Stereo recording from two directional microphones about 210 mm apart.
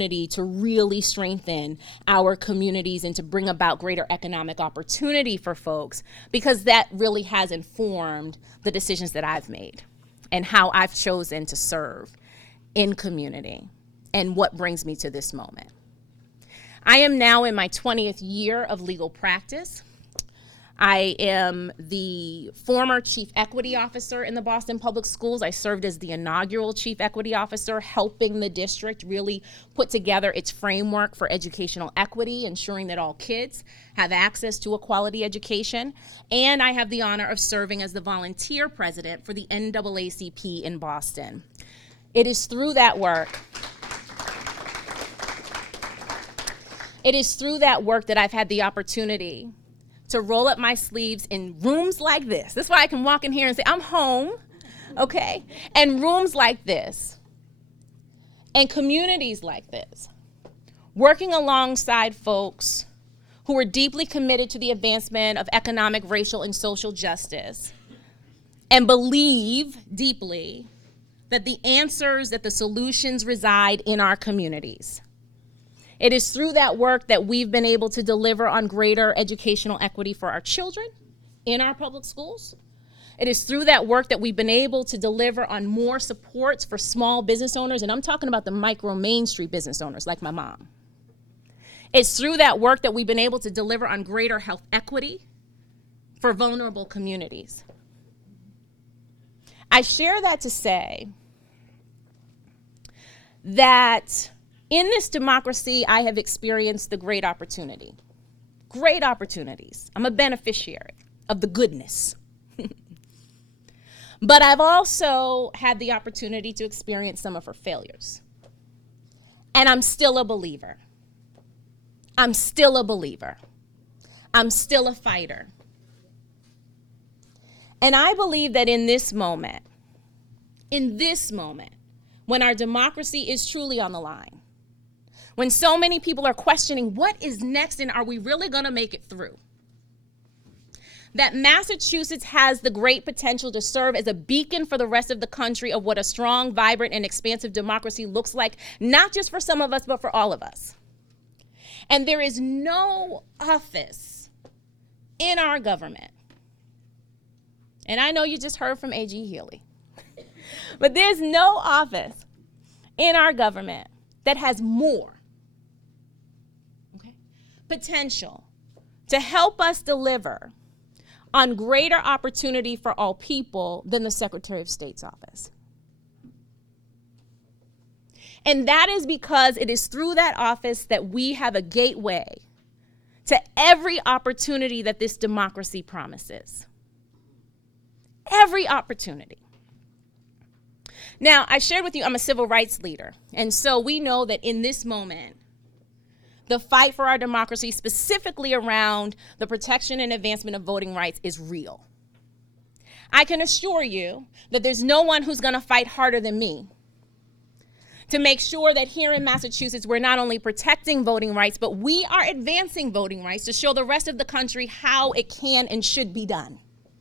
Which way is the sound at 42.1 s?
15° right (ahead or behind).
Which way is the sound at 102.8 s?
5° left (ahead or behind).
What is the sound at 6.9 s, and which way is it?
A woman's voice, 20° right (ahead or behind).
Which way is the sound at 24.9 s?
10° right (ahead or behind).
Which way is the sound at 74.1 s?
10° left (ahead or behind).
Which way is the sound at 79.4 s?
35° left (ahead or behind).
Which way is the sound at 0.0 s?
25° left (ahead or behind).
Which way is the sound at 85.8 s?
65° right (ahead or behind).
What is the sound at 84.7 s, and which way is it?
Speech, 25° right (ahead or behind).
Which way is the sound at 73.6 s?
20° right (ahead or behind).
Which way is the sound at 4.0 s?
25° right (ahead or behind).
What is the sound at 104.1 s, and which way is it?
A woman's voice, 5° left (ahead or behind).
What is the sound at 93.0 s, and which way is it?
A woman's voice, 35° right (ahead or behind).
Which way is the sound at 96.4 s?
85° right.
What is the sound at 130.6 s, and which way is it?
A woman's voice, 35° right (ahead or behind).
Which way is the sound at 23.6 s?
45° right (ahead or behind).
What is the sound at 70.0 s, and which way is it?
Speech, 50° right (ahead or behind).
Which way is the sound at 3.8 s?
10° right (ahead or behind).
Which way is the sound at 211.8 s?
20° right (ahead or behind).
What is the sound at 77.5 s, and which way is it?
A woman's voice, 15° left (ahead or behind).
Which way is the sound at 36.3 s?
30° right (ahead or behind).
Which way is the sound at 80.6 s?
20° right (ahead or behind).